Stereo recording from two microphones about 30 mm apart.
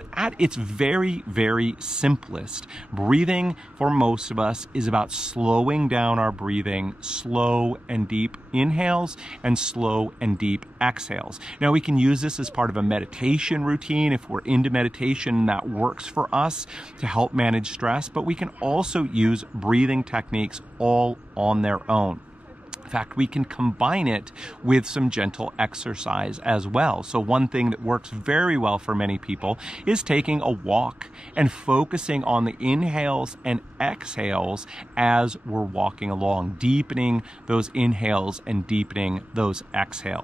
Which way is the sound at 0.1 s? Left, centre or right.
Right.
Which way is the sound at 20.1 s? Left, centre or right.
Right.